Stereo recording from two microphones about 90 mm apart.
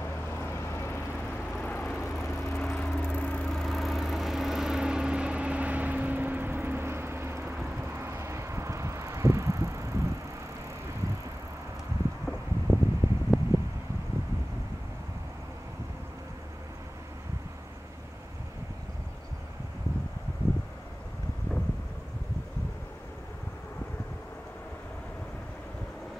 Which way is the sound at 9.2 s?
35° right (ahead or behind).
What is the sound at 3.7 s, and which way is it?
Vehicle, centre (ahead or behind).